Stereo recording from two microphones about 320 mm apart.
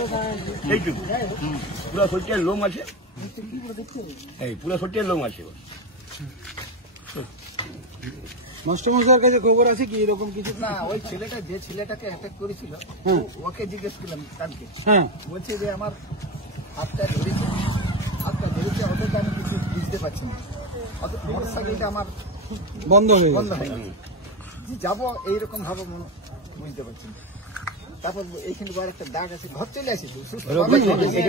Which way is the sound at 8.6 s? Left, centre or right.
Right.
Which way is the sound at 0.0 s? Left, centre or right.
Centre.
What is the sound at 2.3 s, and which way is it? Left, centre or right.
Speech, centre.